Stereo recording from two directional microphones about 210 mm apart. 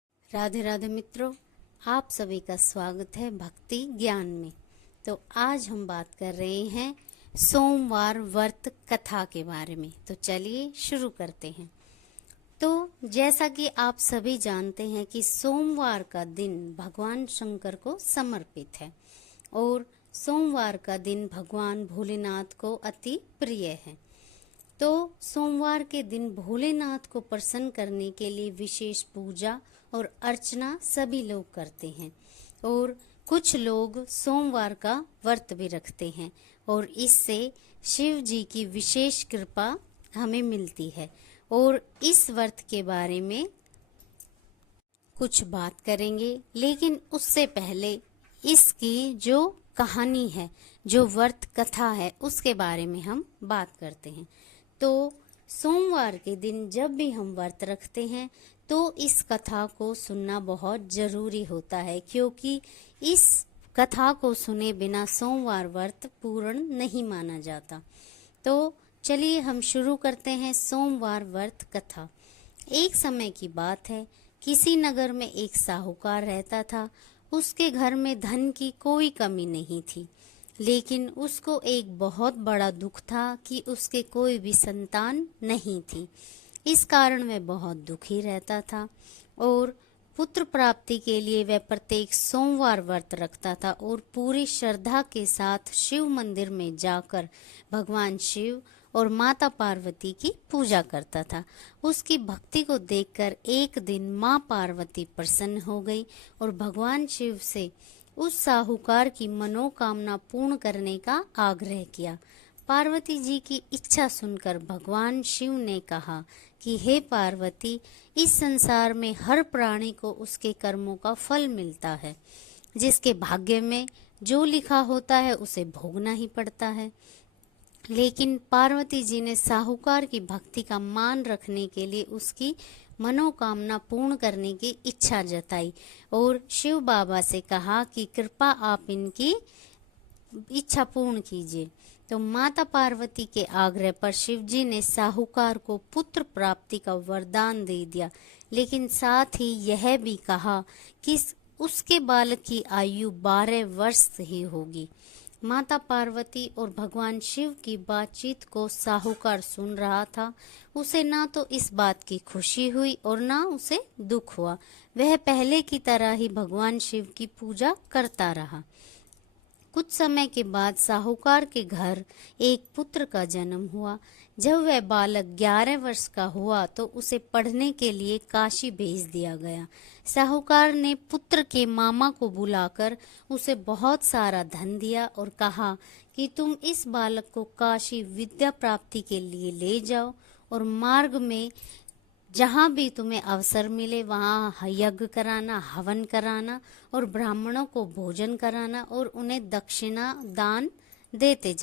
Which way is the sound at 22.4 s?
35° left (ahead or behind).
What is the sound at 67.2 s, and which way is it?
A woman's voice, 40° left (ahead or behind).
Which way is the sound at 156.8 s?
50° left (ahead or behind).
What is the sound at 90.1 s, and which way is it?
A woman's voice, 40° left (ahead or behind).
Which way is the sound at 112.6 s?
50° left (ahead or behind).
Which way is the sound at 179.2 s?
50° left (ahead or behind).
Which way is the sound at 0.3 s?
40° left (ahead or behind).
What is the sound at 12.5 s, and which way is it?
A woman's voice, 40° left (ahead or behind).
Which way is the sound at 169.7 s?
45° left (ahead or behind).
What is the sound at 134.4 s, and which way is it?
A woman's voice, 50° left (ahead or behind).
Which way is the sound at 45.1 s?
45° left (ahead or behind).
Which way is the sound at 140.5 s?
50° left (ahead or behind).